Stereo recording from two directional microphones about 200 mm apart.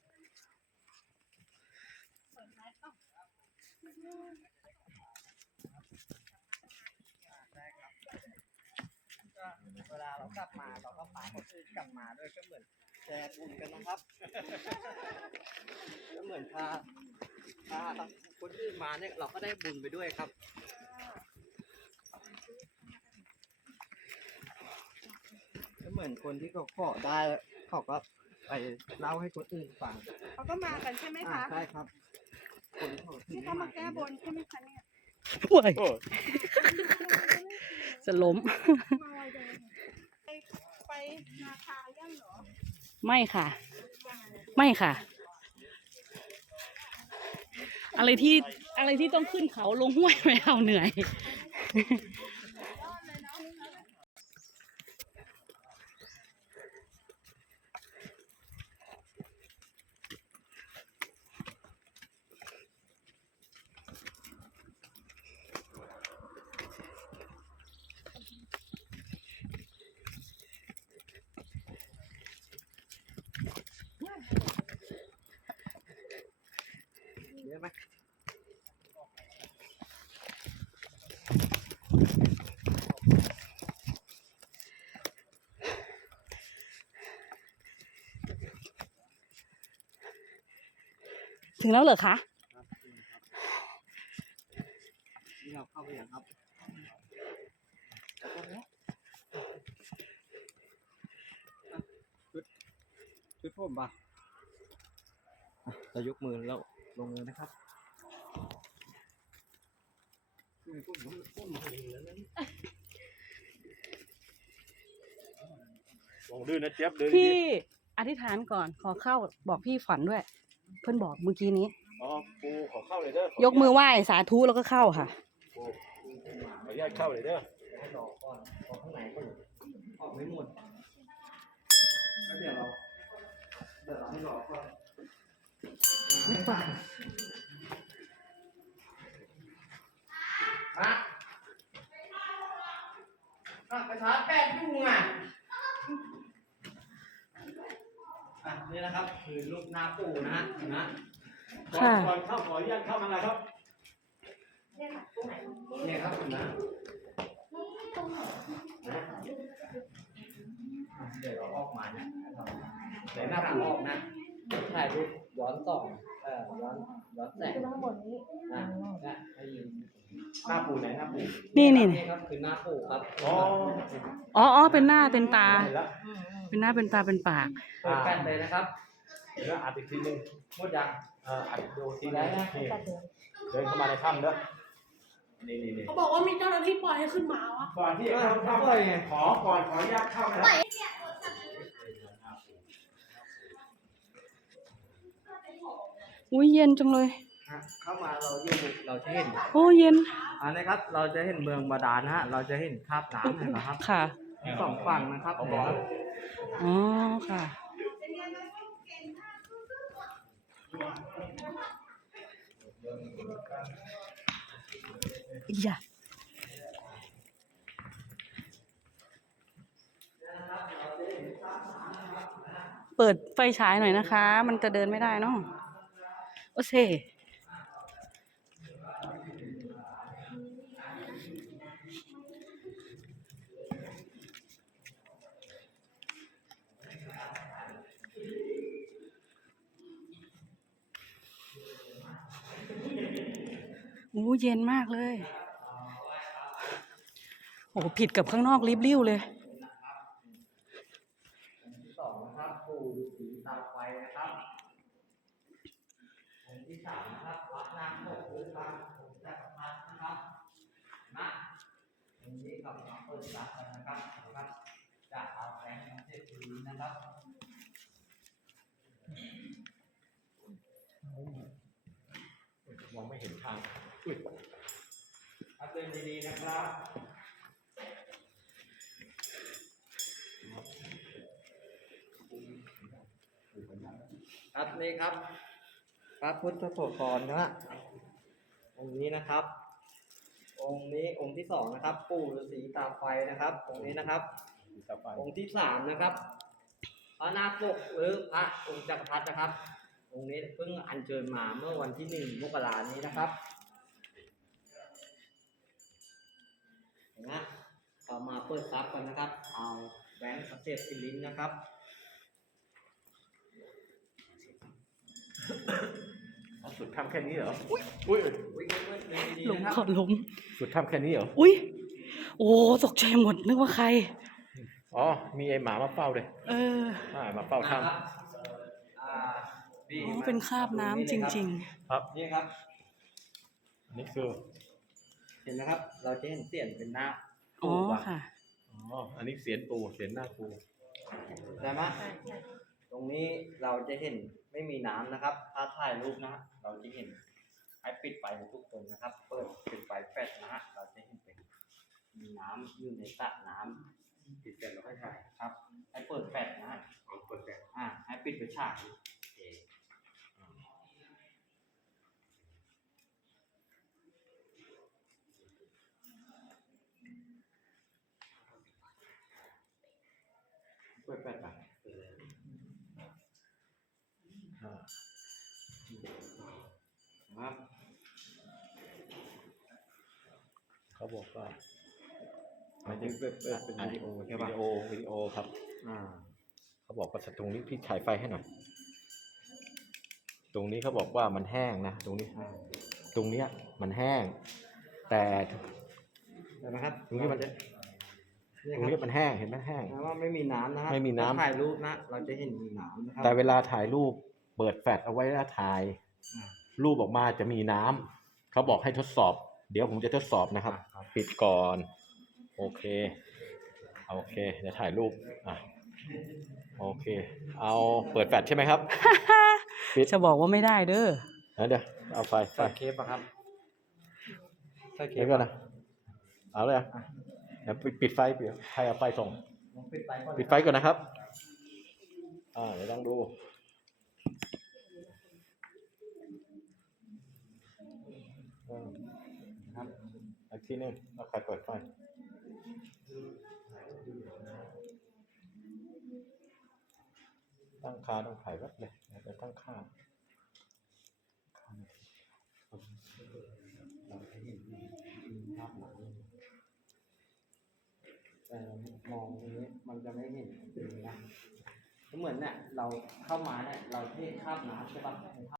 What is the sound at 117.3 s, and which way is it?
Speech, 10° right (ahead or behind).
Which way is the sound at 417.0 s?
5° right (ahead or behind).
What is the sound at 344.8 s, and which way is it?
Speech, 10° left (ahead or behind).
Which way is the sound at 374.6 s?
Centre (ahead or behind).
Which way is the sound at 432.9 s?
45° left (ahead or behind).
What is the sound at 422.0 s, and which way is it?
Speech, 15° left (ahead or behind).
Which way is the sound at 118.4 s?
10° right (ahead or behind).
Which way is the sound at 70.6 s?
50° right (ahead or behind).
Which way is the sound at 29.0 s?
Centre (ahead or behind).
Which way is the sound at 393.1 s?
20° left (ahead or behind).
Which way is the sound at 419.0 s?
5° left (ahead or behind).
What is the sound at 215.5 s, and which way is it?
Speech, 5° left (ahead or behind).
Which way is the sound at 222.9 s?
10° left (ahead or behind).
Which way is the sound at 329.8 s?
5° right (ahead or behind).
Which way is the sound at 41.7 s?
5° left (ahead or behind).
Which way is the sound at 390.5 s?
5° left (ahead or behind).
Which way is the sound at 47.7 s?
15° right (ahead or behind).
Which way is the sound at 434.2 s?
40° right (ahead or behind).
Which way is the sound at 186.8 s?
10° right (ahead or behind).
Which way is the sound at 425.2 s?
15° left (ahead or behind).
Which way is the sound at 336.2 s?
5° left (ahead or behind).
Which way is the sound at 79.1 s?
45° right (ahead or behind).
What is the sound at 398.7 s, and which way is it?
A man's voice, 10° left (ahead or behind).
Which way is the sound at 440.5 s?
25° left (ahead or behind).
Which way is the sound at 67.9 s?
60° right (ahead or behind).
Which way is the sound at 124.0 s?
25° right (ahead or behind).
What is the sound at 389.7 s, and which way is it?
Typing, centre (ahead or behind).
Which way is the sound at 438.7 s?
30° left (ahead or behind).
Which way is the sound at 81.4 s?
45° right (ahead or behind).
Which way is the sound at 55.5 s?
55° right (ahead or behind).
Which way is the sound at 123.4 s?
15° right (ahead or behind).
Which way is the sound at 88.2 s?
55° right (ahead or behind).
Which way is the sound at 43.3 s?
15° right (ahead or behind).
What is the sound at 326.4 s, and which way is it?
A man's voice, 10° right (ahead or behind).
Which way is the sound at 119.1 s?
25° right (ahead or behind).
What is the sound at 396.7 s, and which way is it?
A man's voice, 15° left (ahead or behind).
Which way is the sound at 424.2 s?
10° left (ahead or behind).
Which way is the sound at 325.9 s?
Centre (ahead or behind).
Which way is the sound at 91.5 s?
20° left (ahead or behind).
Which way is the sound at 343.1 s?
20° left (ahead or behind).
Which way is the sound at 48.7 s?
40° right (ahead or behind).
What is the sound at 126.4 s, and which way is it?
Speech, 15° left (ahead or behind).